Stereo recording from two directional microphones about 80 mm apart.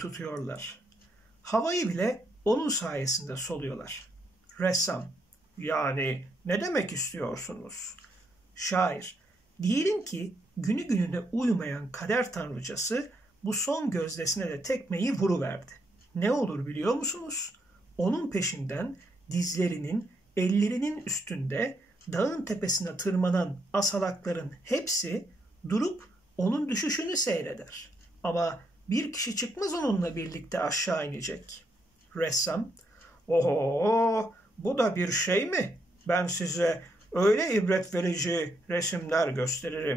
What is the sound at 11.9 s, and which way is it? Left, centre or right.
Speech, left.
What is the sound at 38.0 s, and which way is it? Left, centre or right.
Speech, left.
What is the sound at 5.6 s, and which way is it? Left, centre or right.
Speech, left.